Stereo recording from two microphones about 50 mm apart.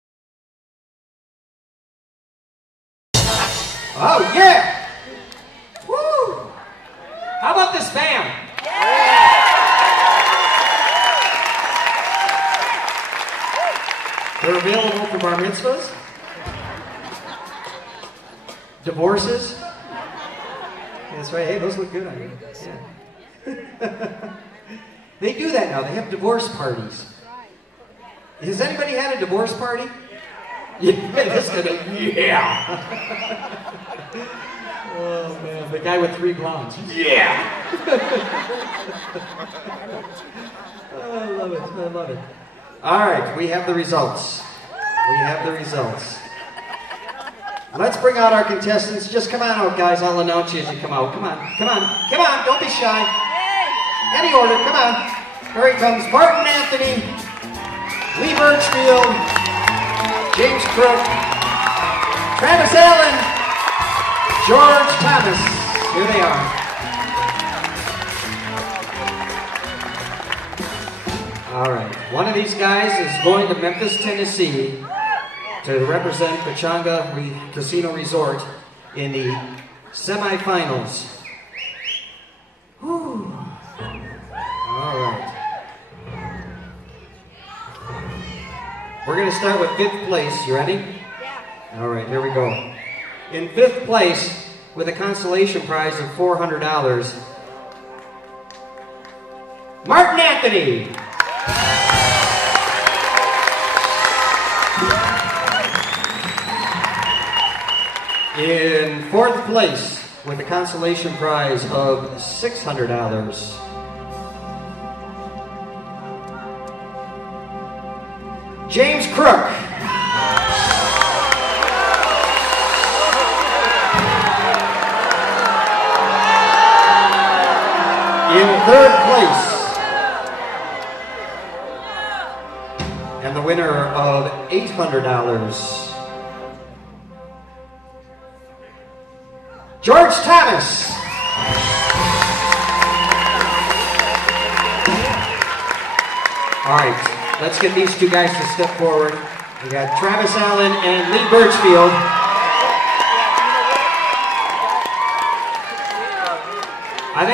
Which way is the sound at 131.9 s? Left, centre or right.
Right.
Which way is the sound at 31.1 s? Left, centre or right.
Right.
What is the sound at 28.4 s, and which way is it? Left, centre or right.
A man's voice, right.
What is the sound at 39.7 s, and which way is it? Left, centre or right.
A man's voice, right.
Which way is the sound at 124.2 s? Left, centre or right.
Right.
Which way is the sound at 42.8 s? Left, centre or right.
Right.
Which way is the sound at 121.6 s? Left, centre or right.
Right.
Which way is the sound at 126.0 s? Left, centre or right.
Centre.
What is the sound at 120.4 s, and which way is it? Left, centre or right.
Crowd, right.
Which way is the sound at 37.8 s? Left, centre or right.
Right.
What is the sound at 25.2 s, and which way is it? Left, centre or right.
A man's voice, right.